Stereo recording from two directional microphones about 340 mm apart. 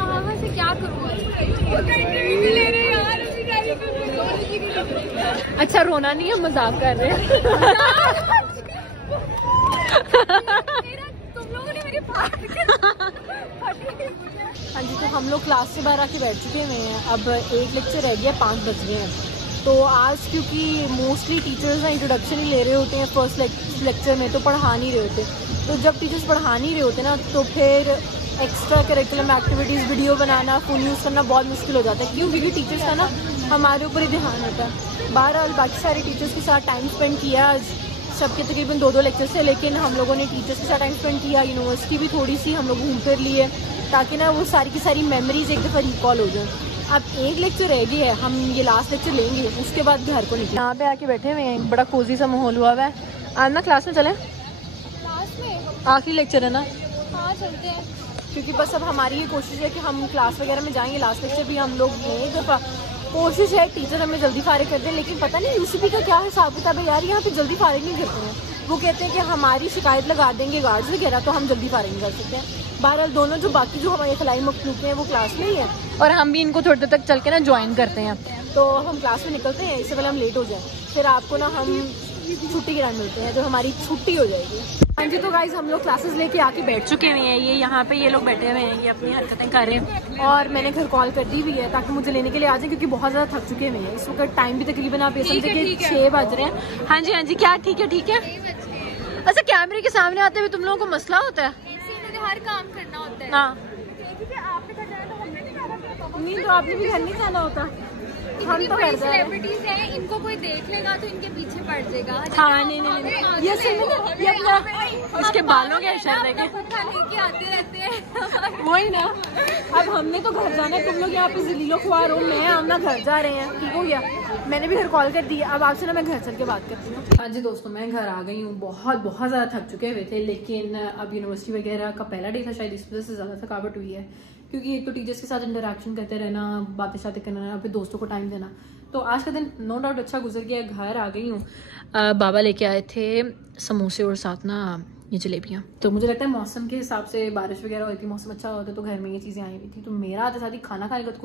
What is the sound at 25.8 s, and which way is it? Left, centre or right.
Speech, centre.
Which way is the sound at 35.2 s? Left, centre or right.
Centre.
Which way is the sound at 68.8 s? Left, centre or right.
Centre.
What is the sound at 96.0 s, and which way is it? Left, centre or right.
A woman's voice, centre.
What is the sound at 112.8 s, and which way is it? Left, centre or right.
Speech, left.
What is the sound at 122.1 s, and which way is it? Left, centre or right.
Speech, left.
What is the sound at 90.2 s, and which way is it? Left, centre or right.
A woman's voice, centre.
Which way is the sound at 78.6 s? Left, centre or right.
Centre.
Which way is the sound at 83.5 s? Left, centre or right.
Centre.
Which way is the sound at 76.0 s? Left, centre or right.
Centre.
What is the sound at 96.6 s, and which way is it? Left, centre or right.
A woman's voice, centre.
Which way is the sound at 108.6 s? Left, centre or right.
Left.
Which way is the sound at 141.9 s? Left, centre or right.
Centre.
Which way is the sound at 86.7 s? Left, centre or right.
Left.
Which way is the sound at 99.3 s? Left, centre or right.
Centre.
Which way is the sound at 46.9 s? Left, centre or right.
Centre.